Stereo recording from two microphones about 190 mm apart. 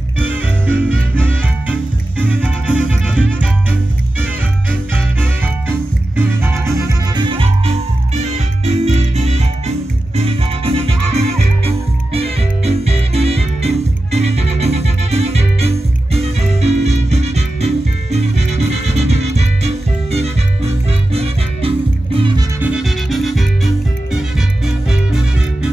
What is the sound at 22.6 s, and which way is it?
Music, 5° right (ahead or behind).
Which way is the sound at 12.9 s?
35° right (ahead or behind).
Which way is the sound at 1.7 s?
10° right (ahead or behind).